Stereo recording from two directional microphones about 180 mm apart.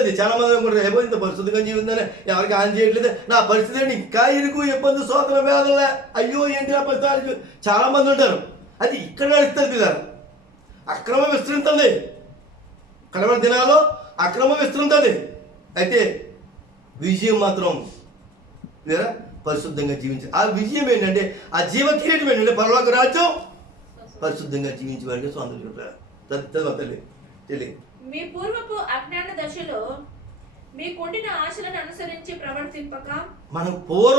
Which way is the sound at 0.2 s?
20° right (ahead or behind).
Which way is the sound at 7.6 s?
20° right (ahead or behind).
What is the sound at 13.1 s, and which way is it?
A man's voice, 20° right (ahead or behind).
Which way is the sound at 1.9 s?
25° right (ahead or behind).